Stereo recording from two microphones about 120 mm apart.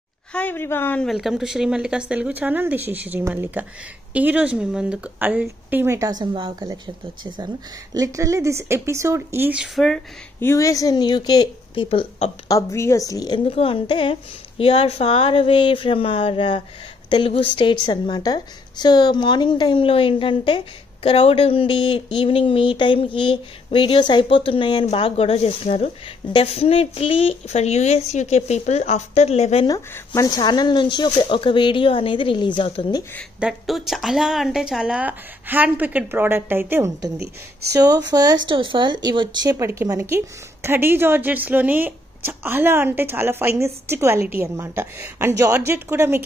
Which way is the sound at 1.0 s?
Centre (ahead or behind).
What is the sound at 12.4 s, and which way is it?
A woman's voice, 25° left (ahead or behind).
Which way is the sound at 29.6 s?
30° left (ahead or behind).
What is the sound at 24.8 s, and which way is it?
Speech, 60° left (ahead or behind).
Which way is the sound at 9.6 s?
Centre (ahead or behind).